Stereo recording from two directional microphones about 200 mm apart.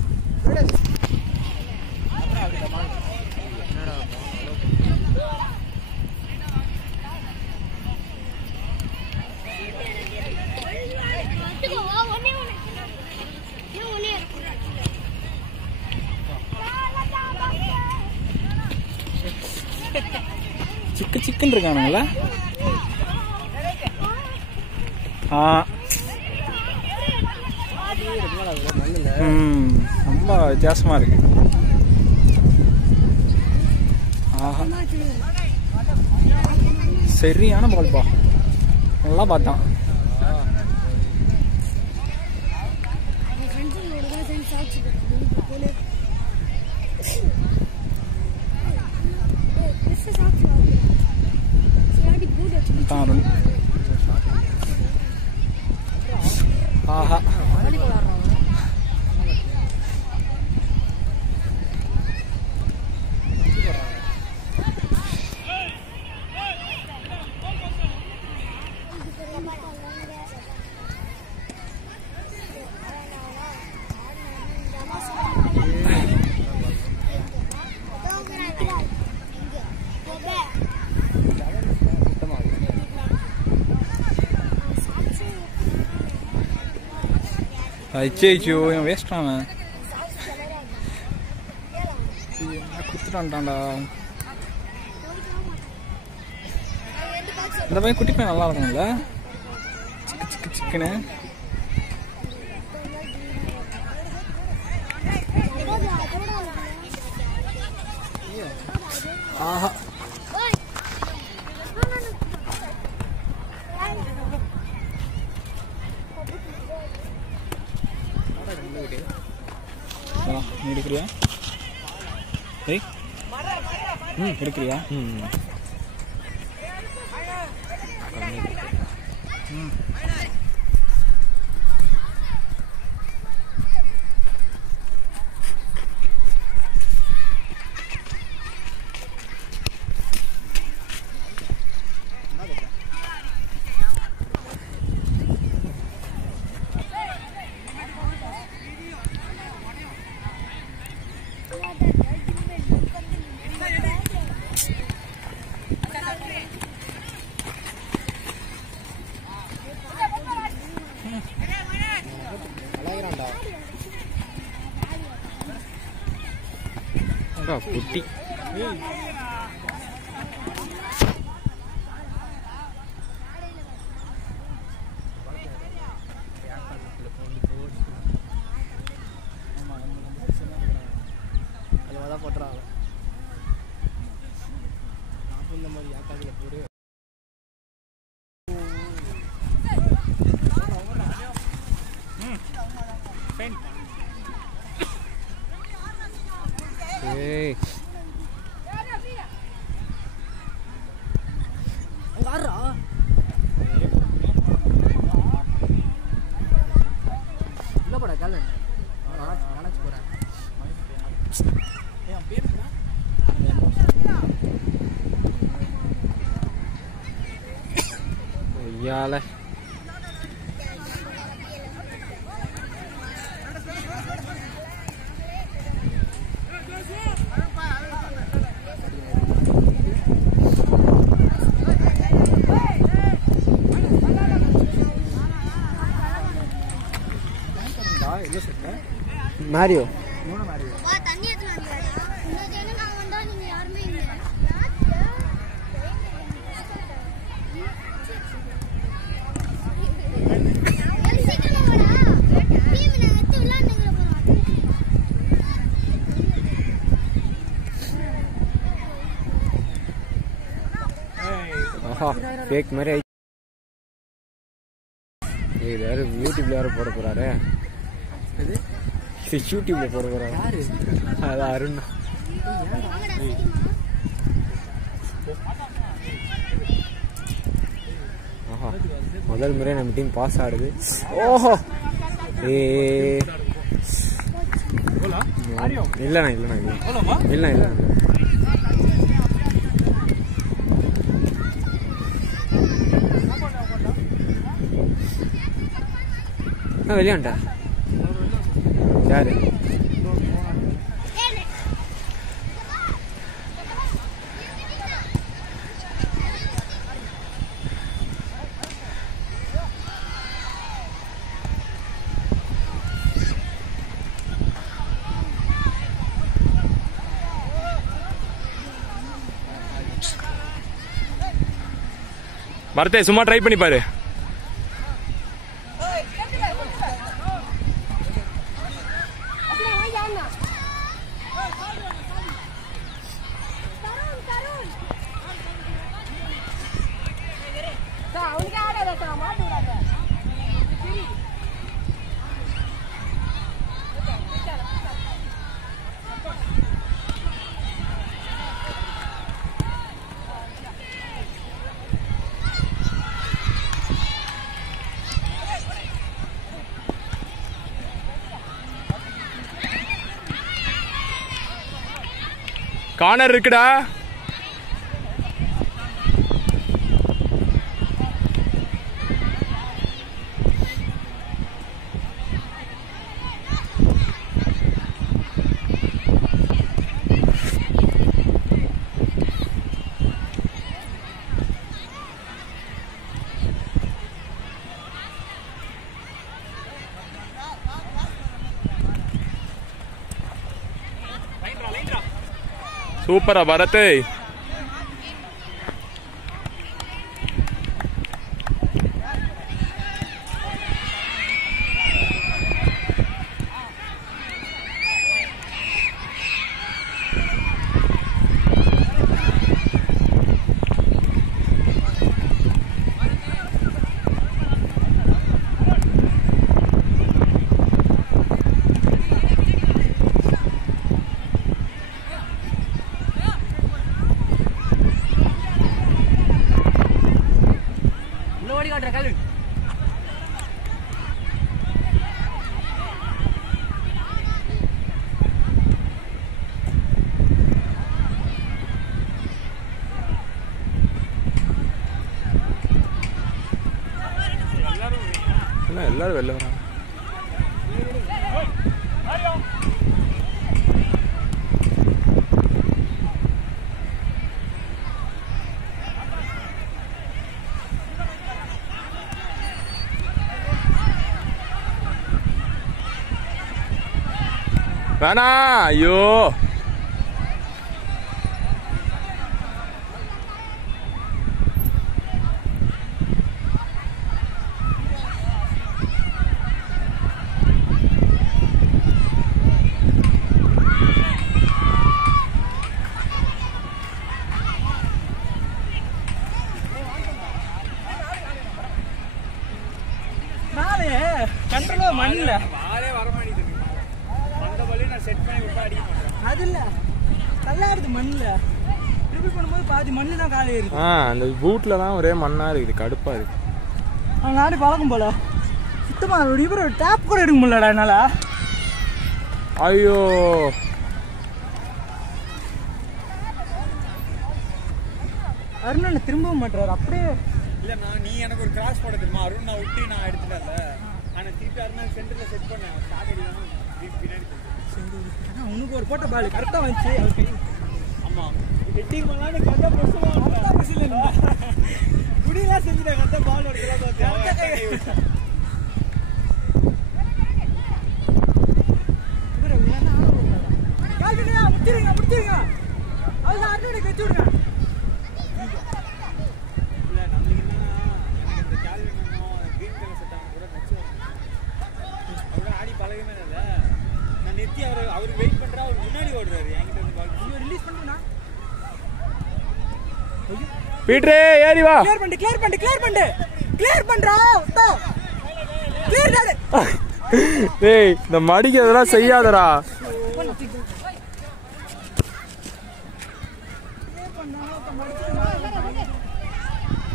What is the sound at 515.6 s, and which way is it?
Speech, 15° left (ahead or behind).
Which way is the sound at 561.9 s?
45° right (ahead or behind).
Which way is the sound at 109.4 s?
15° left (ahead or behind).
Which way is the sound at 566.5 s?
Centre (ahead or behind).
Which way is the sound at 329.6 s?
20° left (ahead or behind).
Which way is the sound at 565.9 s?
50° right (ahead or behind).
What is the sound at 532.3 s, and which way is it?
Vehicle, 45° right (ahead or behind).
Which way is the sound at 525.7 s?
60° right (ahead or behind).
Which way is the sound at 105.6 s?
35° right (ahead or behind).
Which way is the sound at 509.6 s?
20° right (ahead or behind).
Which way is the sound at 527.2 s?
30° right (ahead or behind).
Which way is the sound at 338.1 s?
15° left (ahead or behind).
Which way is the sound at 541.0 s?
60° right (ahead or behind).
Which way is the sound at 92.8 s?
10° left (ahead or behind).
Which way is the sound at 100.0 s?
10° left (ahead or behind).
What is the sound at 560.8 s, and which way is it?
Speech, 5° right (ahead or behind).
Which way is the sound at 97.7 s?
5° left (ahead or behind).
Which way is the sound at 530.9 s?
40° right (ahead or behind).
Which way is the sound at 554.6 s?
45° right (ahead or behind).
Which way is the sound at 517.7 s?
45° right (ahead or behind).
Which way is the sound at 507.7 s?
20° right (ahead or behind).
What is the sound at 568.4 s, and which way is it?
Speech, 20° right (ahead or behind).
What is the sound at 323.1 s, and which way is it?
Speech, 5° right (ahead or behind).